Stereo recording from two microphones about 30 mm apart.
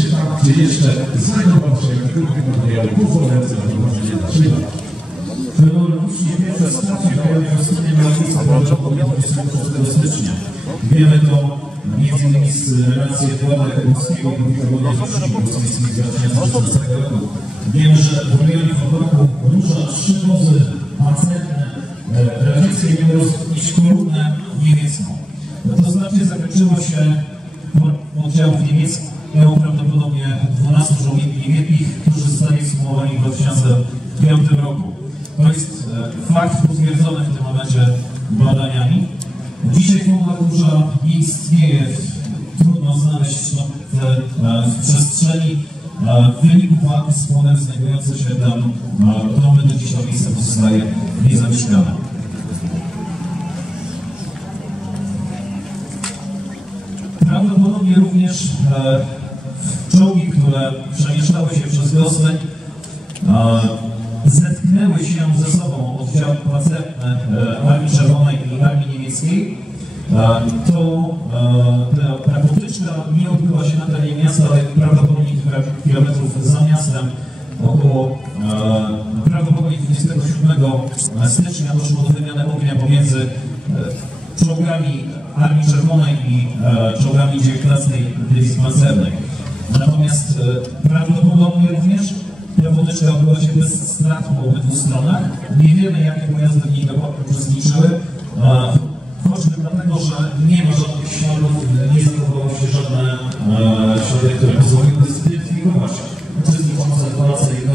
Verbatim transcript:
Tam, gdzie jeszcze zajmował się krótkim materiałem pozwolającym na prowadzenie naszego. Fenologicznie pierwsze starcie dają wstępnie miejsce po dwudziestego szóstego stycznia. Wiemy to między innymi z relacji Edwarda Kowalskiego, publikowanej w Krzyżu Rosyjskim z dwa tysiące szesnastego roku. Wiemy, że w rejonie roku rusza trzy wozy pancerne radzieckie niż kolumnę niemiecką. To znacznie zakończyło się oddziałów niemieckich. Miało prawdopodobnie dwunastu żołnierzy niemieckich, którzy zostali sumowani w dwa tysiące piątym roku. To jest fakt potwierdzony w tym momencie badaniami. Dzisiaj fauna burza nie istnieje, trudno znaleźć to w, w przestrzeni. W wyniku walki z płonem znajdujące się tam domy do dzisiaj miejsca pozostaje niezamieszkane. Prawdopodobnie również e, czołgi, które przemieszczały się przez Goseń, e, zetknęły się ze sobą oddziały pancerne e, Armii Czerwonej i Armii Niemieckiej. E, to e, ta potyczka nie odbyła się na terenie miasta, ale prawdopodobnie kilka kilometrów za miastem. Około e, prawdopodobnie dwudziestego siódmego stycznia doszło do wymiany ognia pomiędzy e, czołgami Armii Czerwonej i e, czołgami dziewiętnastej Dywizji Pancernej. Natomiast e, prawdopodobnie również ta potyczka odbyła się bez strat po obydwu stronach. Nie wiemy, jakie pojazdy w niej uczestniczyły, e, choćby dlatego, że nie ma żadnych śladów, nie zachowało się żadne e, ślady, które pozwoliłyby zidentyfikować uczestniczące w walce.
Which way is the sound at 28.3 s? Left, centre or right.
Centre.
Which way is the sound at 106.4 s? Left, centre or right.
Right.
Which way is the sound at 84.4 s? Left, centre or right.
Centre.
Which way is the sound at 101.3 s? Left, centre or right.
Centre.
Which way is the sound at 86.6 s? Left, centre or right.
Centre.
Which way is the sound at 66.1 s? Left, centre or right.
Centre.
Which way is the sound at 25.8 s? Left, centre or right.
Centre.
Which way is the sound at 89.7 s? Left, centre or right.
Left.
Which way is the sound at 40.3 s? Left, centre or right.
Left.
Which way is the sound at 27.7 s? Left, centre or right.
Centre.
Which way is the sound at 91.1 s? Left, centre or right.
Centre.